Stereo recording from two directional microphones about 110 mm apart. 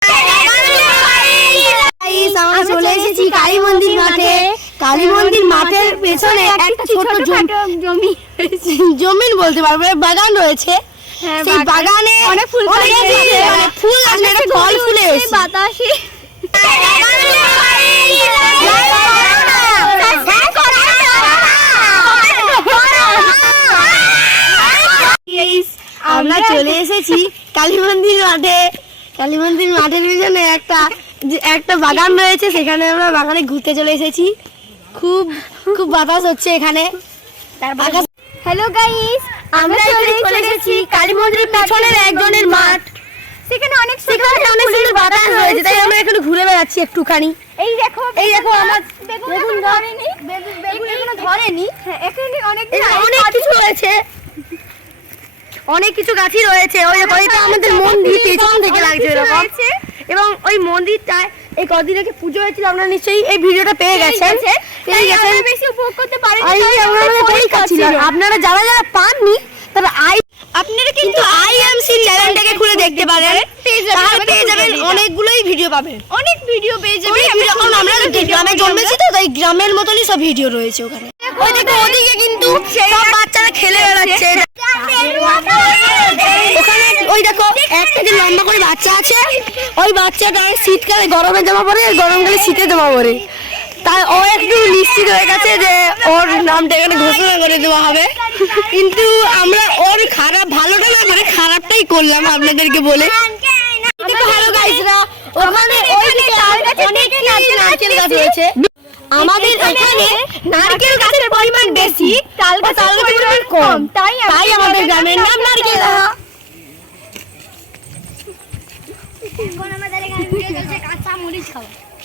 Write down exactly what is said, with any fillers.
আমরা চলে এসেছি কালী মন্দির মাঠে। কালী মন্দির মাঠের পেছনে একটা ছোট জমি জমিন বলতে পারবো, বাগান রয়েছে। সেই বাগানে অনেক ফুল ফুল আছে, ফল ফুলে বাতাসে আমরা চলে এসেছি কালী মন্দির মাঠে। কালী মন্দির মাঠের পিছনে একটা একটা বাগান রয়েছে, সেখানে আমরা বাগানে ঘুরতে চলে এসেছি। খুব খুব বাতাস হচ্ছে এখানে। হ্যালো গাইস, আমরা চলে এসেছি কালী মন্দিরের পেছনের একজনের মাঠ। সেখানে অনেক সেখানে অনেক সুন্দর বাতাস রয়েছে, তাই আমরা এখানে ঘুরে বেড়াচ্ছি একটুখানি। এই দেখো এই দেখো আমার বেগুন ধরেনি, বেগুন এখনো ধরেনি। এখানে অনেক অনেক কিছু রয়েছে, অনেক কিছু গাছই রয়েছে। ওই ওইটা আমাদের মন্দির পেছন থেকে লাগছে এরকম। এবং ওই মন্দিরটায় এই কদিন আগে পুজো হয়েছিল, আপনারা নিশ্চয়ই এই ভিডিওটা পেয়ে গেছেন। পেয়ে গেছেন বেশি উপভোগ করতে পারেন। আপনারা যারা যারা পাননি তারা আই আপনারা কিন্তু আইএমসি চ্যানেলটাকে খুলে দেখতে পারেন, তাহলে পেয়ে যাবেন অনেকগুলোই ভিডিও পাবেন, অনেক ভিডিও পেয়ে যাবেন। এখন আমরা গ্রামে জন্মেছি তো, তাই গ্রামের মতনই সব ভিডিও রয়েছে ওখানে। ওই দেখো ওদিকে কিন্তু সব বাচ্চারা খেলে বেড়াচ্ছে ওখানে। ওই দেখো একটা যে লম্বা করে বাচ্চা আছে, ওই বাচ্চাটা শীতকালে গরমে জামা পরে, গরমকালে শীতে জামা পরে। তাই ও একটু নিশ্চিত হয়ে গেছে যে ওর নামটা এখানে ঘোষণা করে দেওয়া হবে। কিন্তু আমরা ওর খারাপ ভালোটা না মানে খারাপটাই করলাম আপনাদেরকে বলে। ভালো গাইসরা ওখানে নারকেল গাছ রয়েছে। আমাদের এখানে নারকেল গাছের পরিমাণ বেশি, তাল গাছের পরিমাণ কম, তাই তাই আমাদের গ্রামের নাম নারকেল। এখন আমাদের এখানে ভিডিও চলছে কাঁচা মরিচ খাওয়া।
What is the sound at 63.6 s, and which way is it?
A woman's voice, 25° left (ahead or behind).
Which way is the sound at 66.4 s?
35° right (ahead or behind).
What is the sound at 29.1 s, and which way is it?
Speech, 40° left (ahead or behind).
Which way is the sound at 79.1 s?
35° left (ahead or behind).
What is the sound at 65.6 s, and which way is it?
Speech, 80° left.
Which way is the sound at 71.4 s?
25° left (ahead or behind).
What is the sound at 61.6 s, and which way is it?
Speech, 90° right.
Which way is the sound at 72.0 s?
25° left (ahead or behind).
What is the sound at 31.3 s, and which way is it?
A woman's voice, 15° left (ahead or behind).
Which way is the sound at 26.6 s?
25° left (ahead or behind).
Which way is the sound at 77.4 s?
35° left (ahead or behind).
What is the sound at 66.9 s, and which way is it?
Speech, 20° right (ahead or behind).